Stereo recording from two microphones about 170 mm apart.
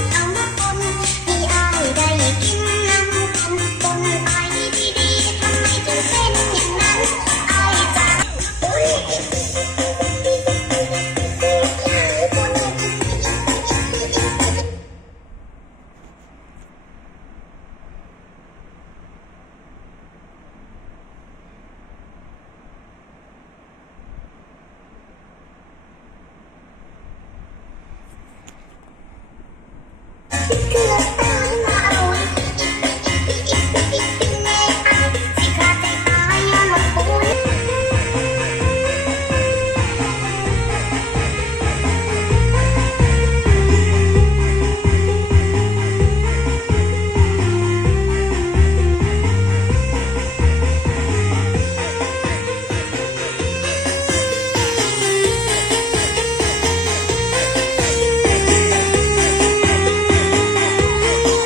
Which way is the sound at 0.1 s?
Centre (ahead or behind).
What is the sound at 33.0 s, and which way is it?
Music, centre (ahead or behind).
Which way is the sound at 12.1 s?
20° right (ahead or behind).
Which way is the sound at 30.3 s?
20° right (ahead or behind).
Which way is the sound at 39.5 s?
Centre (ahead or behind).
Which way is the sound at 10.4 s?
35° left (ahead or behind).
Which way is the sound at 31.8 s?
20° left (ahead or behind).